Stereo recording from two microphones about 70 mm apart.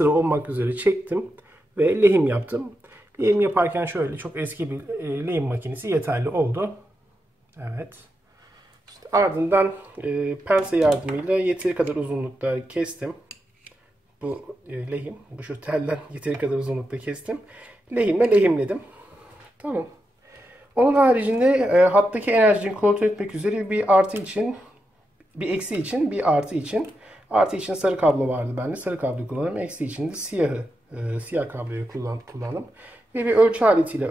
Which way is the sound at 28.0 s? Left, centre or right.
Right.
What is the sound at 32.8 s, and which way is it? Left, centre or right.
Speech, right.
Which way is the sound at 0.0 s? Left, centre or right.
Right.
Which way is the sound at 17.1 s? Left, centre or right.
Centre.